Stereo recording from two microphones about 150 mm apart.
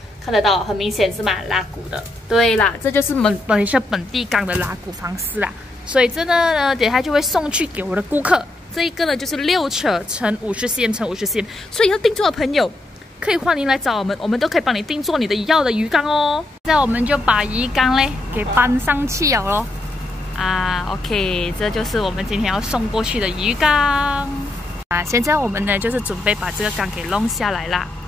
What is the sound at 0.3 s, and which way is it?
Speech, centre (ahead or behind).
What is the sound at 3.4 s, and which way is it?
Speech, 5° right (ahead or behind).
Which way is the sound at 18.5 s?
15° right (ahead or behind).